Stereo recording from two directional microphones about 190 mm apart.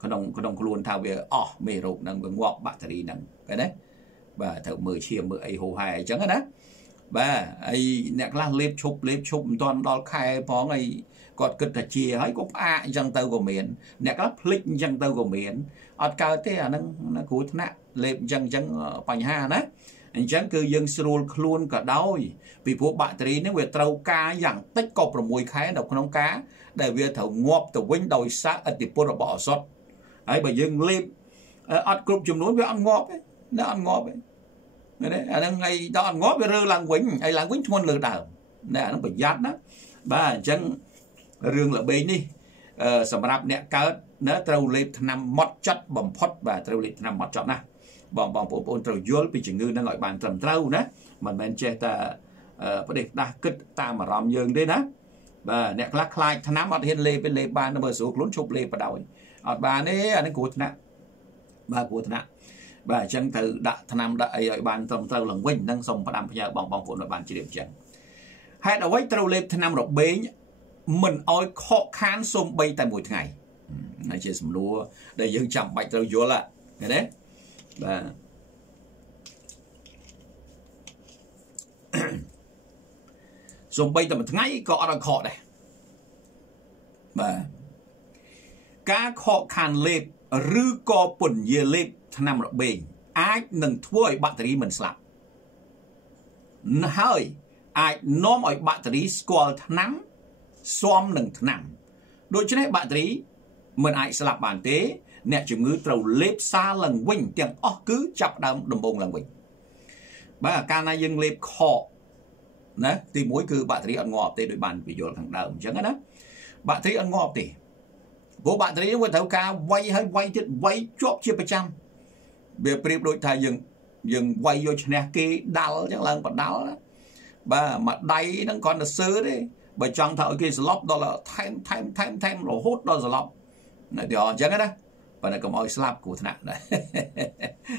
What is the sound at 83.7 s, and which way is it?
Speech, 15° right (ahead or behind).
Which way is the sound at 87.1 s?
15° right (ahead or behind).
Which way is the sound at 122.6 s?
15° right (ahead or behind).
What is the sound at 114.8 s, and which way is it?
A man's voice, 10° right (ahead or behind).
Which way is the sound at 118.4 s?
15° right (ahead or behind).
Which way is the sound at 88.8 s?
10° right (ahead or behind).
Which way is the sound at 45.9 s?
15° right (ahead or behind).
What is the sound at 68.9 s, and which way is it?
Speech, 10° right (ahead or behind).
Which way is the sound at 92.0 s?
10° right (ahead or behind).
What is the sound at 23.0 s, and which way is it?
Speech, 15° right (ahead or behind).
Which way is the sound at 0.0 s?
15° right (ahead or behind).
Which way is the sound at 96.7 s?
15° right (ahead or behind).